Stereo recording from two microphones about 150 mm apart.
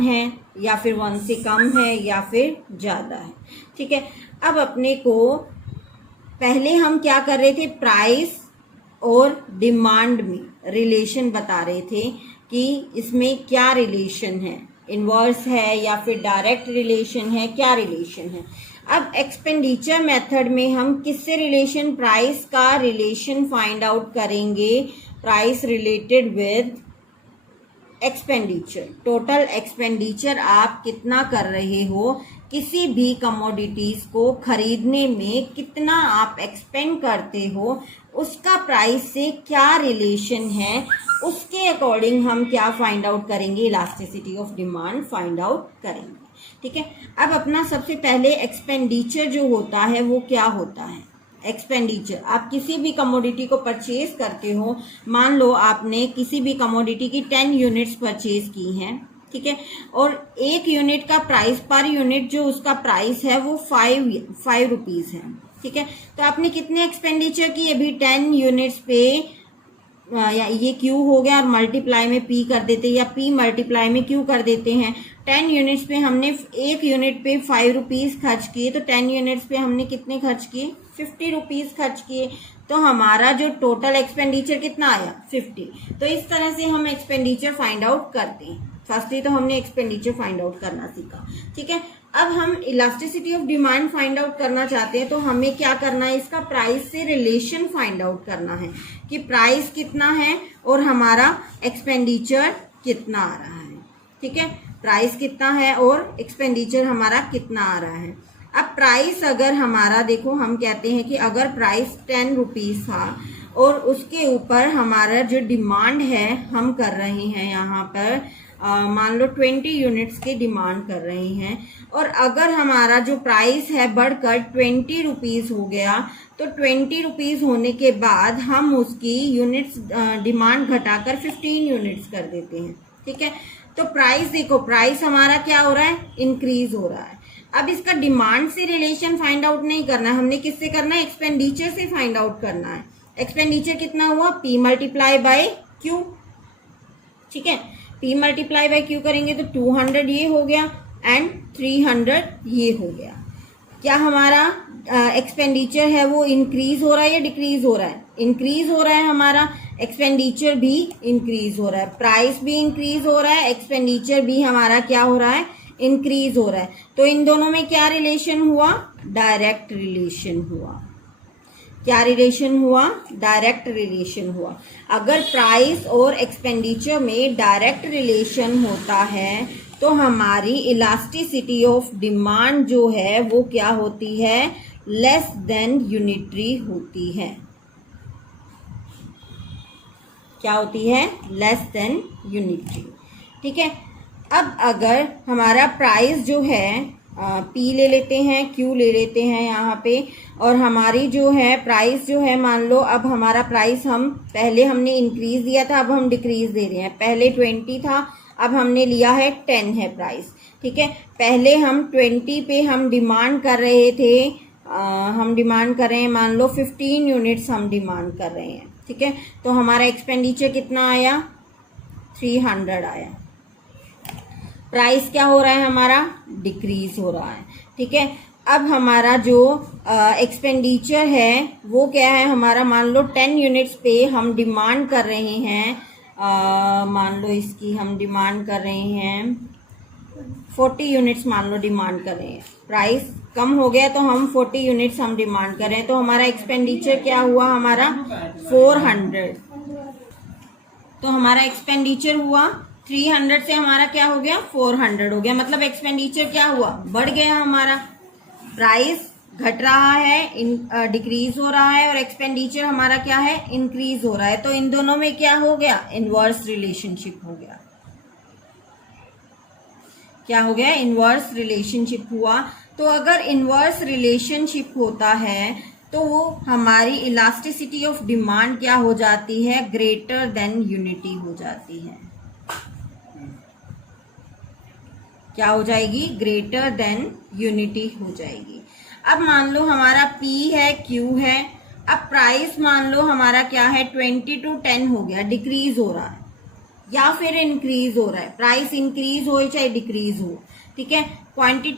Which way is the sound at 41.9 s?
55° left (ahead or behind).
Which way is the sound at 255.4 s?
50° left (ahead or behind).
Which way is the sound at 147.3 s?
55° left (ahead or behind).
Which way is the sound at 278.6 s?
85° left.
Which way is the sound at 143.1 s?
60° left (ahead or behind).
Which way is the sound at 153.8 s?
65° left (ahead or behind).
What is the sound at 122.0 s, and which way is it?
A woman's voice, 75° left (ahead or behind).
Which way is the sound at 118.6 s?
90° left.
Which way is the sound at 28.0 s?
50° left (ahead or behind).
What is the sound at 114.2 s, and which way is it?
A woman's voice, 65° left (ahead or behind).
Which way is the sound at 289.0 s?
90° left.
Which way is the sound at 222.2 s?
60° left (ahead or behind).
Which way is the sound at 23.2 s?
50° left (ahead or behind).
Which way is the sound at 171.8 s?
60° left (ahead or behind).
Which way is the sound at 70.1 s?
55° left (ahead or behind).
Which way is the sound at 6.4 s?
55° left (ahead or behind).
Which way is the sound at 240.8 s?
65° left (ahead or behind).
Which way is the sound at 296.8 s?
55° left (ahead or behind).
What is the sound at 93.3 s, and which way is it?
A woman's voice, 65° left (ahead or behind).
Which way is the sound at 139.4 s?
65° left (ahead or behind).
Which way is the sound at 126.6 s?
70° left (ahead or behind).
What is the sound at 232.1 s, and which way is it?
Speech, 55° left (ahead or behind).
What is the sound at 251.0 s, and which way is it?
A woman's voice, 50° left (ahead or behind).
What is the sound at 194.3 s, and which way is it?
A woman's voice, 65° left (ahead or behind).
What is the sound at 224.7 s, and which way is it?
A woman's voice, 60° left (ahead or behind).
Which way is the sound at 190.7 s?
45° left (ahead or behind).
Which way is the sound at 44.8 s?
40° left (ahead or behind).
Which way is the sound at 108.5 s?
90° left.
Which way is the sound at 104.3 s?
90° left.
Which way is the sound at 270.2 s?
65° left (ahead or behind).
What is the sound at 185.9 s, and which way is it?
A woman's voice, 60° left (ahead or behind).